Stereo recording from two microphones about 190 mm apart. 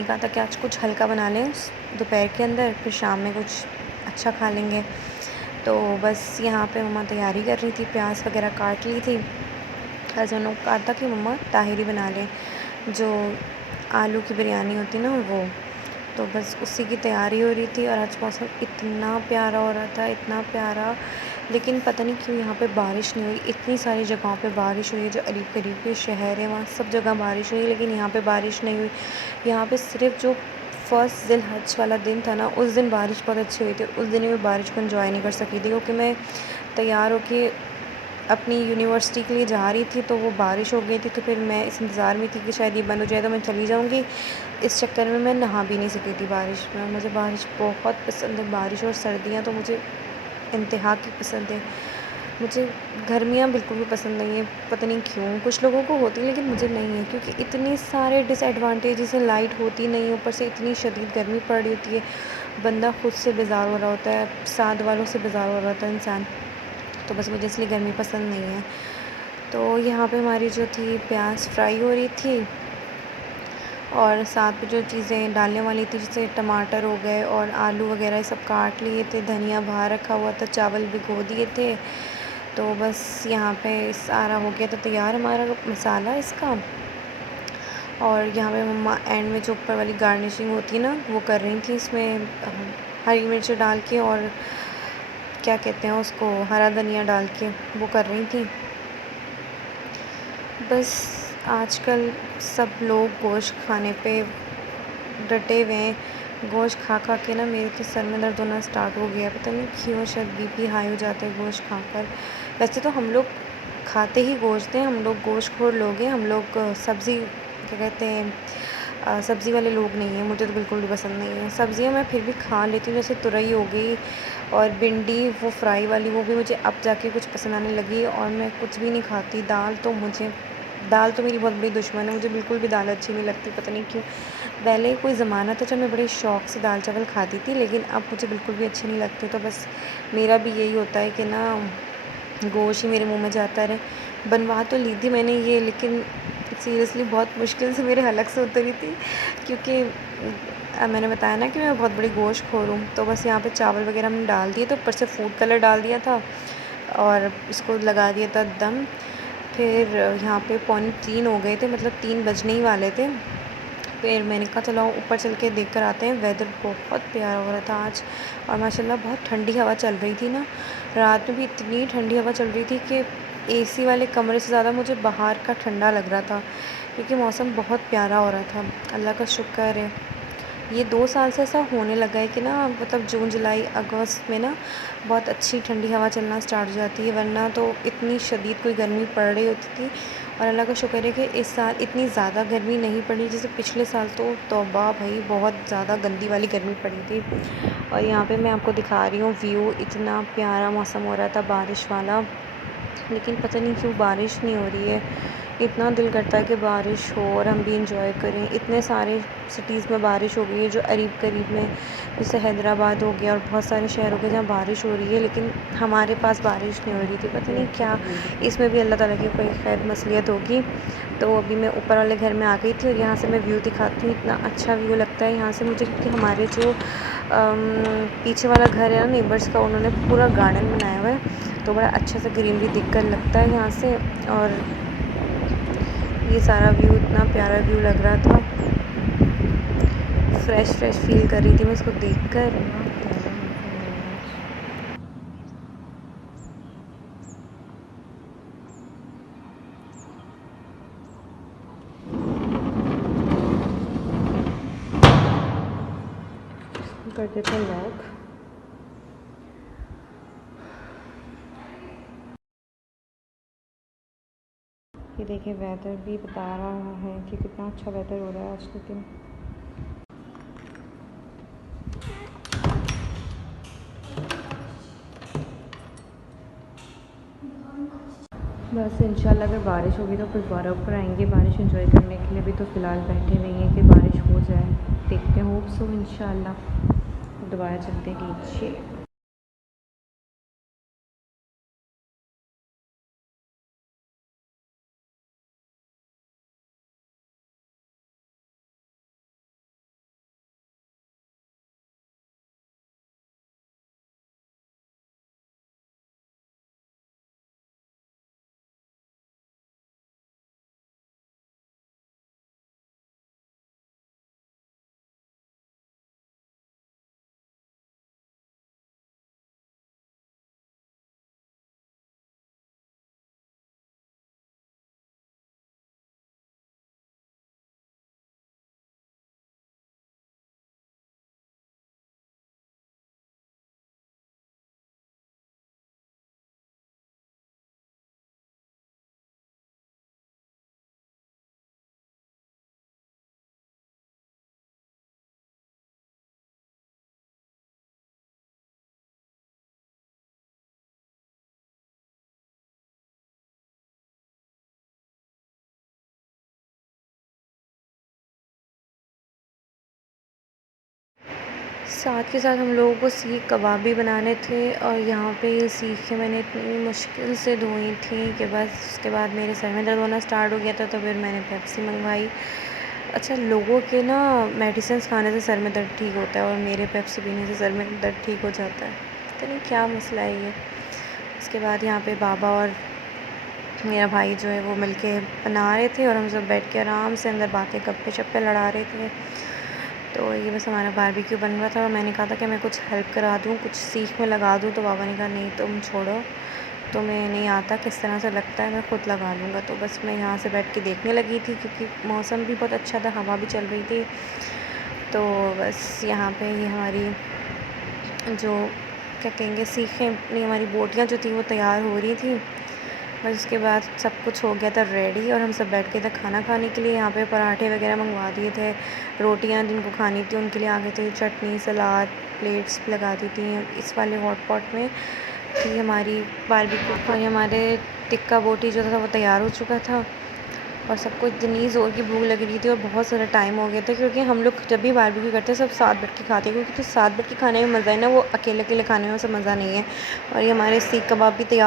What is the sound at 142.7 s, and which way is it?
Speech, 20° right (ahead or behind).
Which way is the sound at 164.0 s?
25° right (ahead or behind).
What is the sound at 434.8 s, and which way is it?
A woman's voice, 25° right (ahead or behind).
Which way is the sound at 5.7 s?
20° right (ahead or behind).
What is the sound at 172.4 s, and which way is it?
Speech, 20° right (ahead or behind).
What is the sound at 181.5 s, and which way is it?
Speech, 25° right (ahead or behind).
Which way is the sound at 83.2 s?
20° right (ahead or behind).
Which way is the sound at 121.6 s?
20° right (ahead or behind).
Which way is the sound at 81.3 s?
20° right (ahead or behind).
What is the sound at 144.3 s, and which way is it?
Speech, 20° right (ahead or behind).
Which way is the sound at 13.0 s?
15° right (ahead or behind).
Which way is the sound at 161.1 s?
25° right (ahead or behind).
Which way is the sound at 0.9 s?
20° right (ahead or behind).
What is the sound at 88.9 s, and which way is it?
Speech, 20° right (ahead or behind).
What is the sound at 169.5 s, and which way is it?
Speech, 20° right (ahead or behind).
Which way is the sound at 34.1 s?
15° right (ahead or behind).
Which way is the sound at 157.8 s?
20° right (ahead or behind).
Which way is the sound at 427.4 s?
25° right (ahead or behind).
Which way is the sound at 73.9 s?
20° right (ahead or behind).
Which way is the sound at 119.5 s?
20° right (ahead or behind).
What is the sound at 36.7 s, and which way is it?
Speech, 20° right (ahead or behind).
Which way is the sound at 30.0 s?
20° right (ahead or behind).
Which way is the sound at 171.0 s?
20° right (ahead or behind).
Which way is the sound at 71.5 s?
20° right (ahead or behind).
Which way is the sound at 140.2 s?
20° right (ahead or behind).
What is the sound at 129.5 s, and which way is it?
A woman's voice, 20° right (ahead or behind).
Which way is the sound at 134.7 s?
20° right (ahead or behind).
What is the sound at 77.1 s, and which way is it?
Speech, 25° right (ahead or behind).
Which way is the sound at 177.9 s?
25° right (ahead or behind).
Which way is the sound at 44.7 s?
20° right (ahead or behind).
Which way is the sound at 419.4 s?
20° right (ahead or behind).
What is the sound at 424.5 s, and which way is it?
A woman's voice, 25° right (ahead or behind).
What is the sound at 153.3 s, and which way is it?
Speech, 20° right (ahead or behind).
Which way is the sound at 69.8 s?
25° right (ahead or behind).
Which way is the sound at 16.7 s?
20° right (ahead or behind).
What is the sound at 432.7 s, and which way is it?
A woman's voice, 25° right (ahead or behind).